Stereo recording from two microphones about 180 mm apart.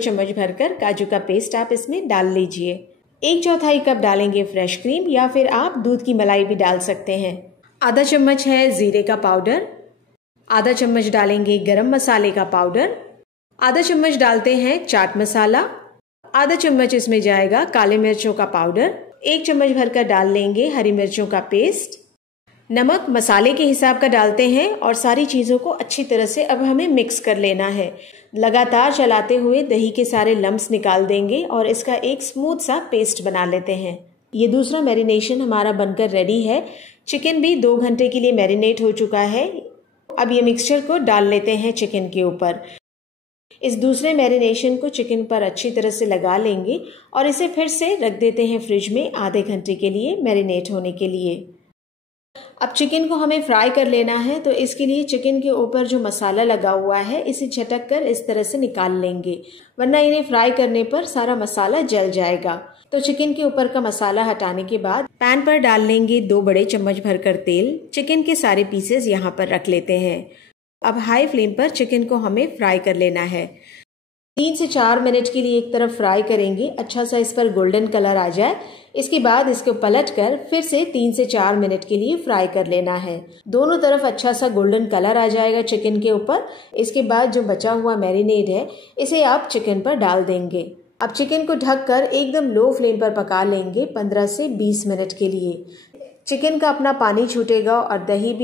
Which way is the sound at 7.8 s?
60° left (ahead or behind).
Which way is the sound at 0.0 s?
45° left (ahead or behind).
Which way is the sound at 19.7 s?
45° left (ahead or behind).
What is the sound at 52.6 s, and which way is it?
A woman's voice, 40° left (ahead or behind).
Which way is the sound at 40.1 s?
40° left (ahead or behind).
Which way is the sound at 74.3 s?
30° left (ahead or behind).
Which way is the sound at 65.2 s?
65° left (ahead or behind).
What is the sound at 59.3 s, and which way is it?
A woman's voice, 40° left (ahead or behind).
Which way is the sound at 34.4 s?
30° left (ahead or behind).